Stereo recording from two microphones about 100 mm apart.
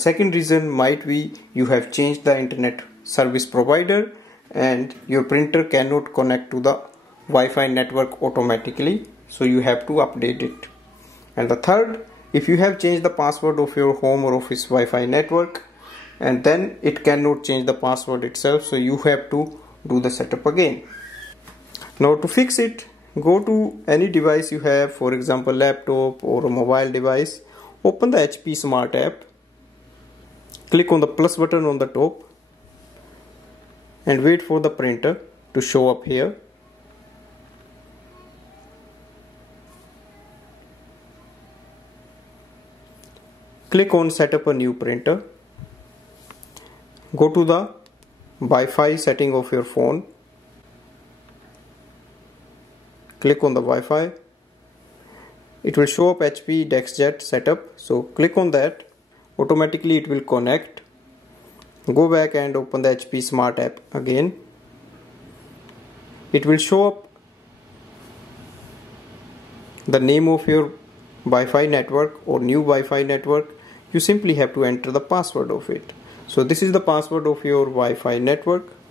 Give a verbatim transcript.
Second reason might be you have changed the internet service provider and your printer cannot connect to the Wi-Fi network automatically, so you have to update it. And the third, if you have changed the password of your home or office Wi-Fi network and then it cannot change the password itself, so you have to do the setup again. Now to fix it, go to any device you have, for example laptop or a mobile device, open the H P Smart app, click on the plus button on the top and wait for the printer to show up here. Click on set up a new printer. Go to the Wi-Fi setting of your phone. Click on the Wi-Fi. It will show up H P DeskJet setup, so click on that. Automatically it will connect. Go back and open the H P Smart app again. It will show up the name of your Wi-Fi network or new Wi-Fi network. You simply have to enter the password of it. So this is the password of your Wi-Fi network.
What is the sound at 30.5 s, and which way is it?
Speech, 35° left (ahead or behind).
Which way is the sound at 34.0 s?
35° left (ahead or behind).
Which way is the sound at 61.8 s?
35° left (ahead or behind).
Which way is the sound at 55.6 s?
35° left (ahead or behind).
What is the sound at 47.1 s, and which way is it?
Speech, 35° left (ahead or behind).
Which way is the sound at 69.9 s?
35° left (ahead or behind).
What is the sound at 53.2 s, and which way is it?
Speech, 35° left (ahead or behind).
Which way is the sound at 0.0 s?
35° left (ahead or behind).